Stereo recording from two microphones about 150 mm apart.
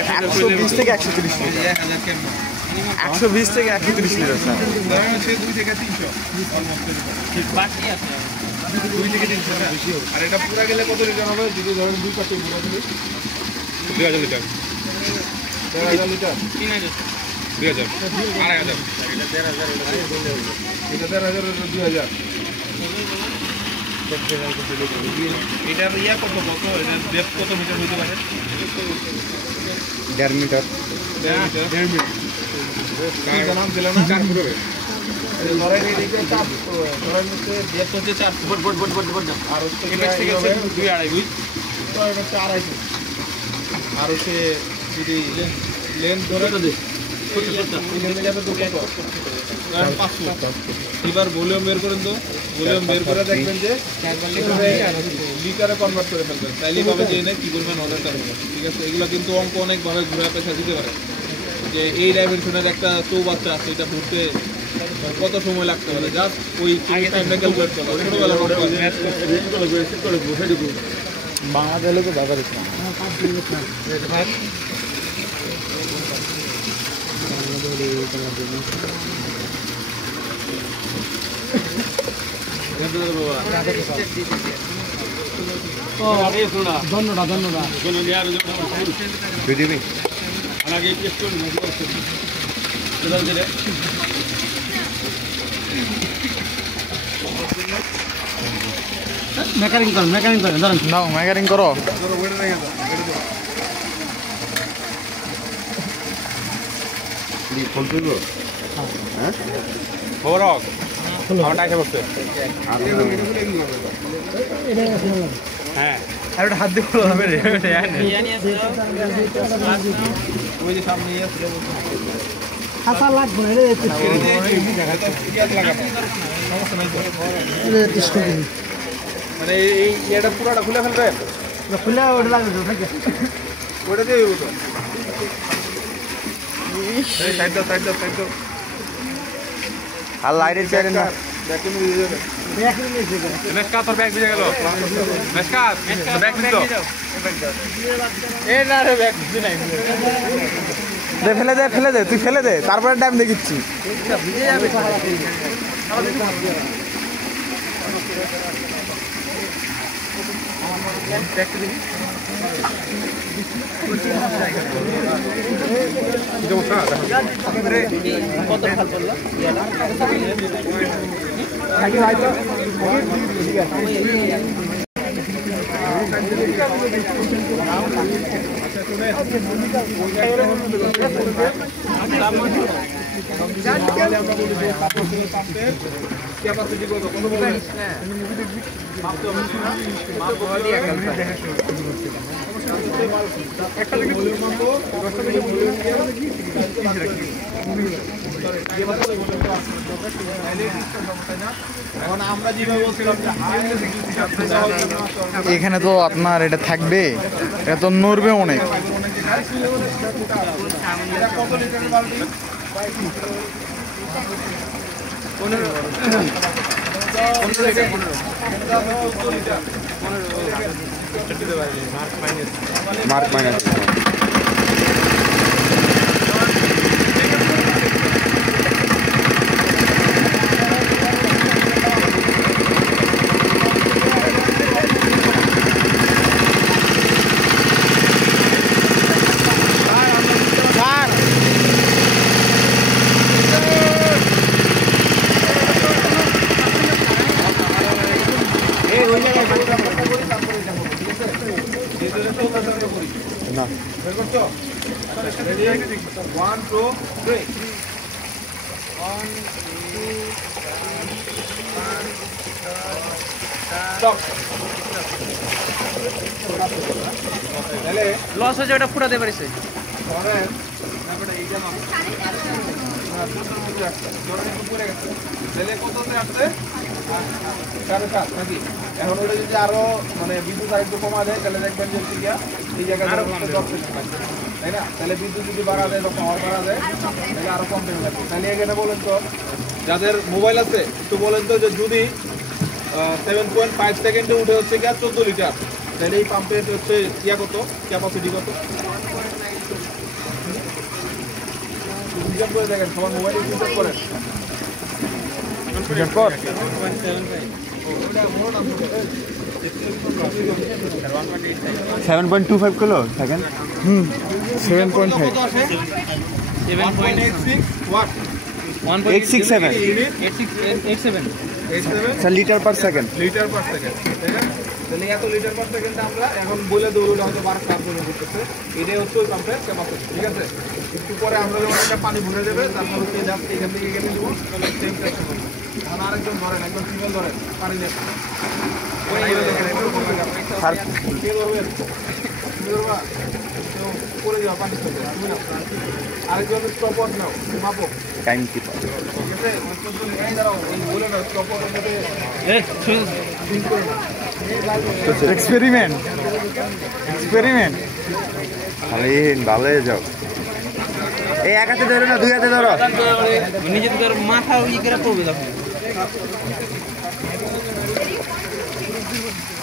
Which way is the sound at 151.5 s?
10° right (ahead or behind).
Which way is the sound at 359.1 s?
15° right (ahead or behind).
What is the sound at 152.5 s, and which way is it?
Speech, 20° right (ahead or behind).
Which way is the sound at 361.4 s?
20° right (ahead or behind).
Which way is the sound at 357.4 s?
5° left (ahead or behind).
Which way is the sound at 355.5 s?
10° left (ahead or behind).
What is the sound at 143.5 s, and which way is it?
Speech, 10° left (ahead or behind).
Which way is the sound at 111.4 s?
30° right (ahead or behind).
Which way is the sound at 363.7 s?
55° right (ahead or behind).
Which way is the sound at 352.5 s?
55° right (ahead or behind).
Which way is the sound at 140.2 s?
5° left (ahead or behind).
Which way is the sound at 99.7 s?
10° left (ahead or behind).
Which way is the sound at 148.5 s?
5° left (ahead or behind).